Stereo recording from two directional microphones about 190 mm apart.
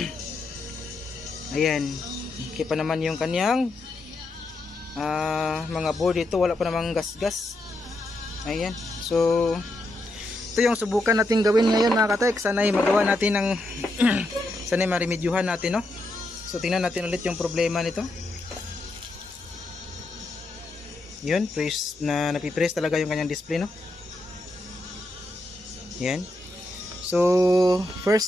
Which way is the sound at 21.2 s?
Centre (ahead or behind).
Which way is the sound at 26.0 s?
5° right (ahead or behind).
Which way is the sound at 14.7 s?
10° right (ahead or behind).